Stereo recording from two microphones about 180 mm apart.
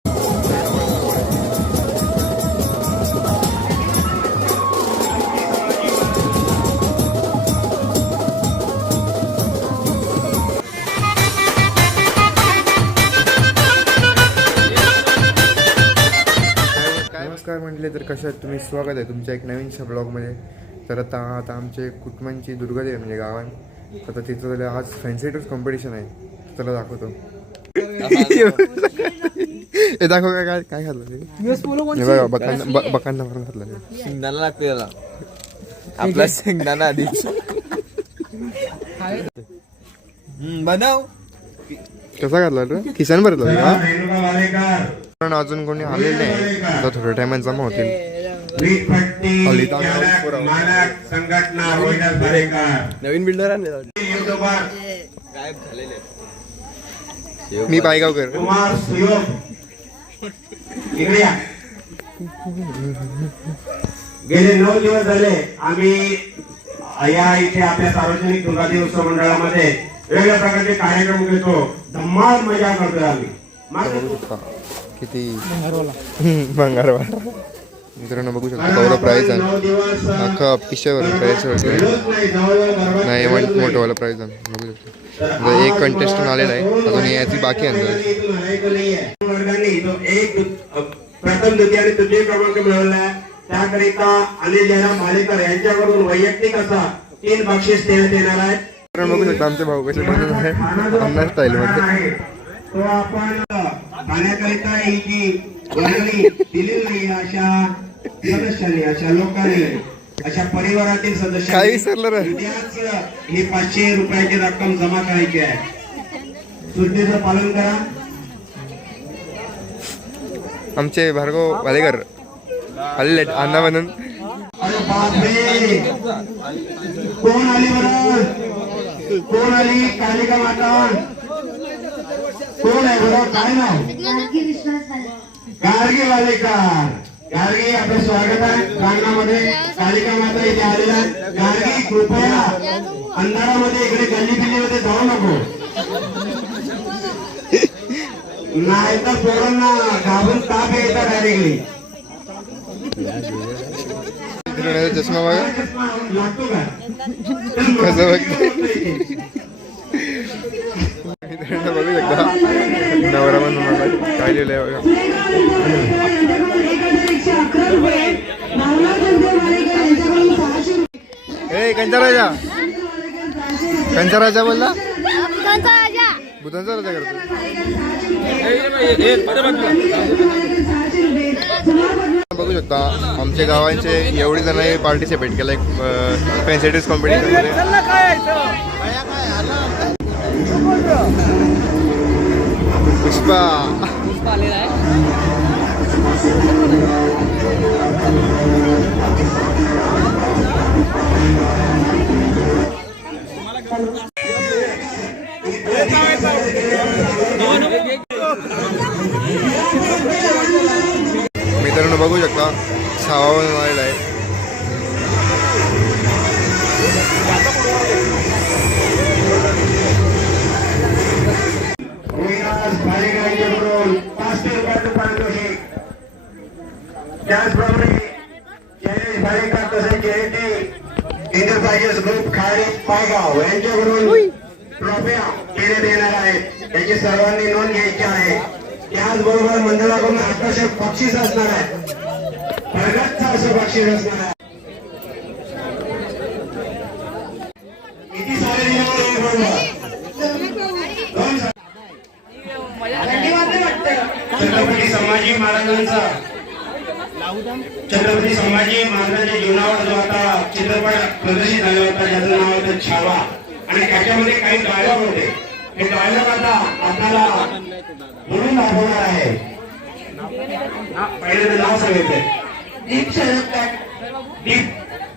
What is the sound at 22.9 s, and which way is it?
Speech, 10° right (ahead or behind).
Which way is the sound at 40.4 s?
50° right (ahead or behind).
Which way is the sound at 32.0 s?
10° right (ahead or behind).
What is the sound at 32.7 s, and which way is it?
A man's voice, 5° left (ahead or behind).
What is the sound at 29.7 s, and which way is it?
Speech, 25° right (ahead or behind).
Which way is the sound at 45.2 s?
Centre (ahead or behind).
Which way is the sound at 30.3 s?
10° right (ahead or behind).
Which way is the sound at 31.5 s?
15° left (ahead or behind).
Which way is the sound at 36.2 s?
15° right (ahead or behind).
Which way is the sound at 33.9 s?
25° right (ahead or behind).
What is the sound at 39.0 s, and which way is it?
Speech, 65° right (ahead or behind).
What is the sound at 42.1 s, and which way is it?
A man's voice, 5° right (ahead or behind).